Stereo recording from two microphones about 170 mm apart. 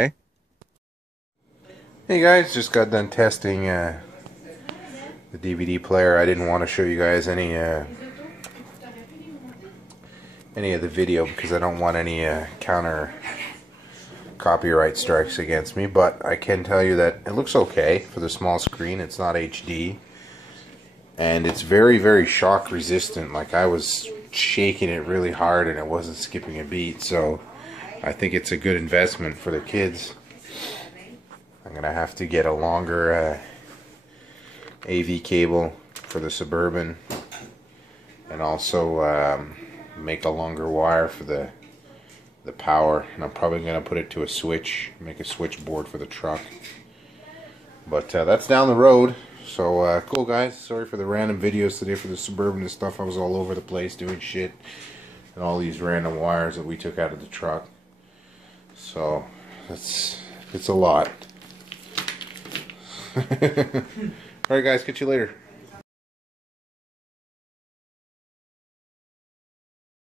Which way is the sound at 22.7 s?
Centre (ahead or behind).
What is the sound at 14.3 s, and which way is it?
Speech, 10° left (ahead or behind).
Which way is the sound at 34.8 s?
5° left (ahead or behind).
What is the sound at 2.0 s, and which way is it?
Speech, 10° left (ahead or behind).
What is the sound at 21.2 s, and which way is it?
Speech, 25° left (ahead or behind).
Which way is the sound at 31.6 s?
10° left (ahead or behind).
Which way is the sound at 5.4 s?
Centre (ahead or behind).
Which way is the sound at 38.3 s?
5° left (ahead or behind).